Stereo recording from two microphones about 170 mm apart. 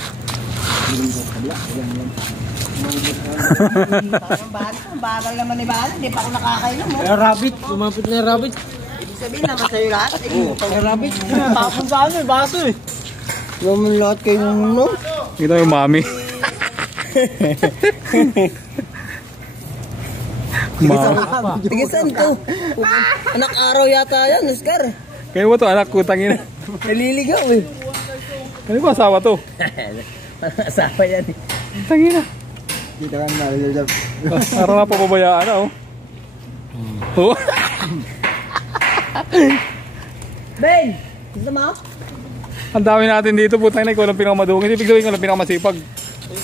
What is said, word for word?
Bagal naman ni Bagal, hindi pa ako nakakainom. Kaya rabbit, lumapit na yung rabbit. Ibig sabihin naman sa'yo lahat. Kaya rabbit, tapon sa ano eh, baso eh. Naman lahat kayo nung no? Ito yung mami. Tigisan to. Anak araw yata yan, Oscar. Kaya mo to, anak ko, tangin. Naliligaw eh. Ano ba asawa to? Asawa yan eh. Tangin na. Kita kan na. Parang napapabayaan na oh. Oh. Ben! Gusto mo? Ang dami natin dito, putang na, ikaw lang pinakamadungin. Ibig sabihin ko lang pinakamasipag.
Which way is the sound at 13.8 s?
25° left (ahead or behind).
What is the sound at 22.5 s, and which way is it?
Speech, 25° right (ahead or behind).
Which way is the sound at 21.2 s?
20° right (ahead or behind).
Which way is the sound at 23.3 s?
75° left (ahead or behind).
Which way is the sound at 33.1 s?
30° right (ahead or behind).